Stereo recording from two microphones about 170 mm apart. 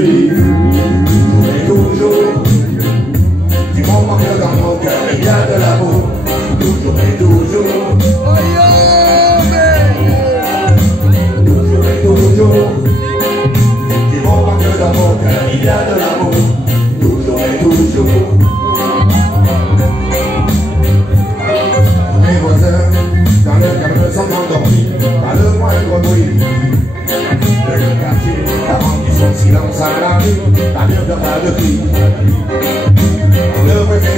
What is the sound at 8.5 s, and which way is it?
Music, 65° right (ahead or behind).